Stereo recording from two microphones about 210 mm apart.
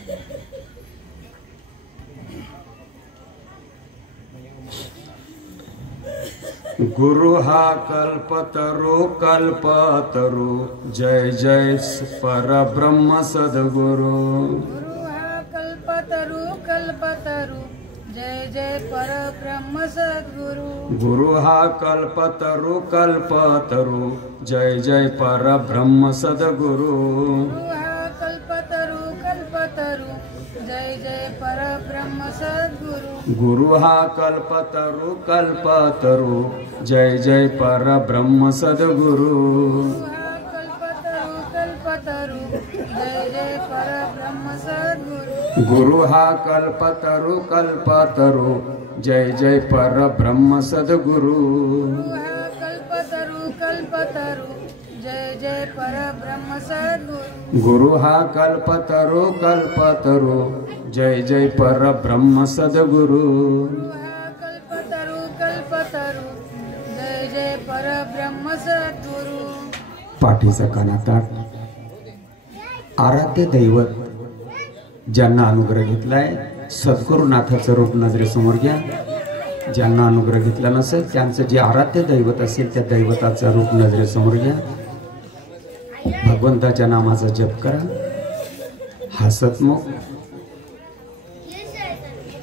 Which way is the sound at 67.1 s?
15° right (ahead or behind).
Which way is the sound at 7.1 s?
25° right (ahead or behind).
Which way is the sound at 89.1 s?
25° right (ahead or behind).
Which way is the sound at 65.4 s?
15° right (ahead or behind).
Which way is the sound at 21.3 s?
30° right (ahead or behind).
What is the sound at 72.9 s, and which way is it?
A man's voice, 25° right (ahead or behind).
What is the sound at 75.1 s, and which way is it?
A man's voice, 30° right (ahead or behind).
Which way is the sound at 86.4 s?
30° right (ahead or behind).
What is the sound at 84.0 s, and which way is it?
A man's voice, 25° right (ahead or behind).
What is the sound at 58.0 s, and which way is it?
A man's voice, 30° right (ahead or behind).